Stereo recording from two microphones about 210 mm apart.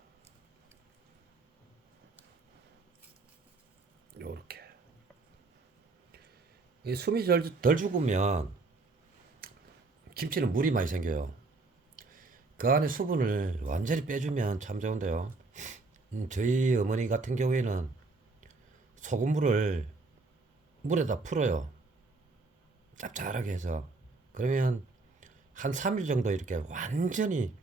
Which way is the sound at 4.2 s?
50° right (ahead or behind).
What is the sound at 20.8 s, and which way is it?
Speech, 35° right (ahead or behind).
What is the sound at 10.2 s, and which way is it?
Speech, 45° right (ahead or behind).